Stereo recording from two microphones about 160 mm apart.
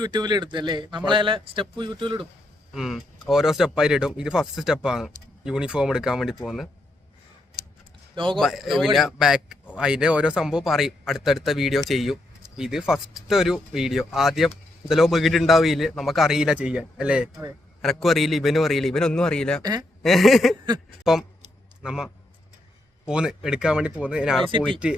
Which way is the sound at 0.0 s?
25° right (ahead or behind).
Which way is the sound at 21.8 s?
5° right (ahead or behind).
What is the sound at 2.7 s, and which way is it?
Speech, centre (ahead or behind).